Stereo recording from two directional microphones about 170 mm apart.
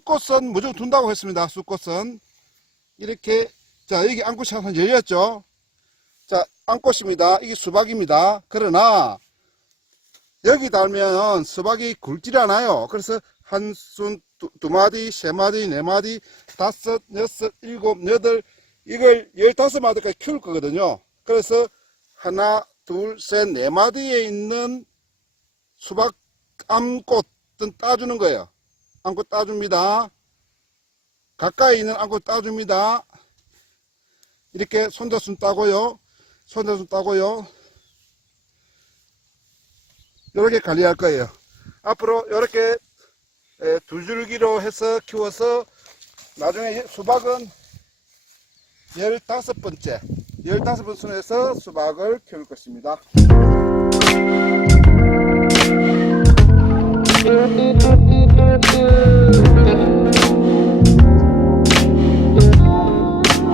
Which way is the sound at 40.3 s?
25° right (ahead or behind).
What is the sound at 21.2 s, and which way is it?
Speech, 30° right (ahead or behind).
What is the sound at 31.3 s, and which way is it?
A man's voice, 30° right (ahead or behind).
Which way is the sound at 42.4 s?
10° right (ahead or behind).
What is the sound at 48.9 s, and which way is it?
Speech, 25° right (ahead or behind).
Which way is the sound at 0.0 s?
25° right (ahead or behind).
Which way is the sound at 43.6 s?
10° right (ahead or behind).